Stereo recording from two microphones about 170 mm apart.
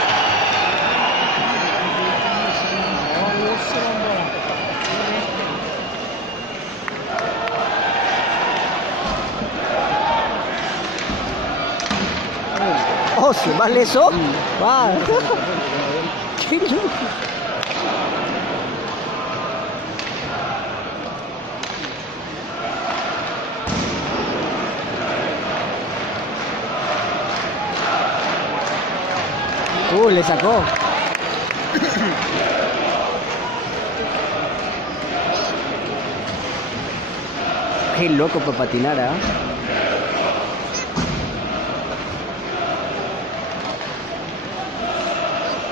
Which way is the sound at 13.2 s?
25° left (ahead or behind).